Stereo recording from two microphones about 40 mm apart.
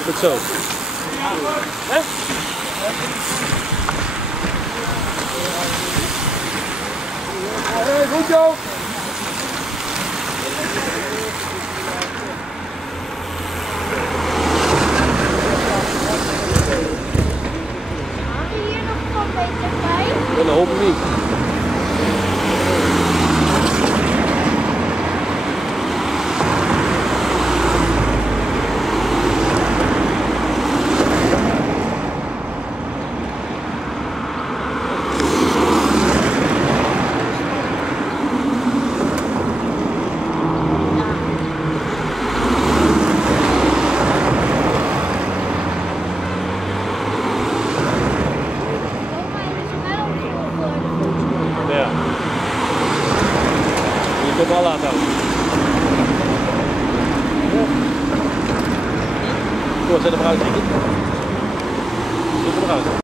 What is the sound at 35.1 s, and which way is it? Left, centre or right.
Vehicle, centre.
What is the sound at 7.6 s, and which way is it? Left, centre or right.
Speech, centre.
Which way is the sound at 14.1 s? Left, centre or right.
Centre.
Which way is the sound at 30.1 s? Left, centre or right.
Centre.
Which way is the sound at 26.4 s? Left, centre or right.
Centre.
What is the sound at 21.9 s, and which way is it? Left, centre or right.
Vehicle, centre.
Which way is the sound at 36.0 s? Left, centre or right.
Right.